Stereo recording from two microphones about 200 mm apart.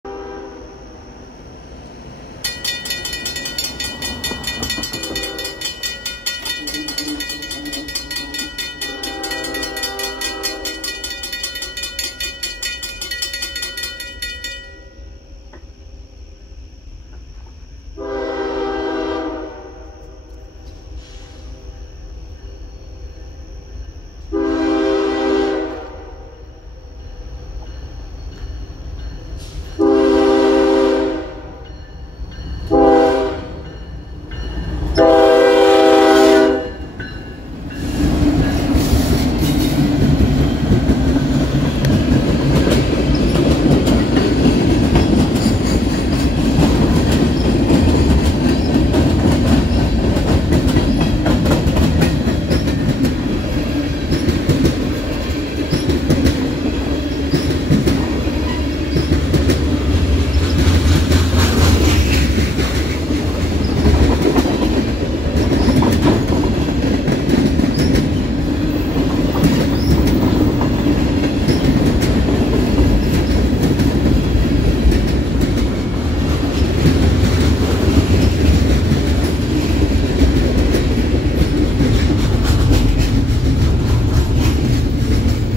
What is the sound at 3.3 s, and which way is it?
Train, 10° left (ahead or behind).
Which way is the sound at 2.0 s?
55° left (ahead or behind).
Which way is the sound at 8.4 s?
10° left (ahead or behind).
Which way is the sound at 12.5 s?
10° left (ahead or behind).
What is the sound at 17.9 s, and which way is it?
Train, 15° left (ahead or behind).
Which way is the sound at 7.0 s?
55° right (ahead or behind).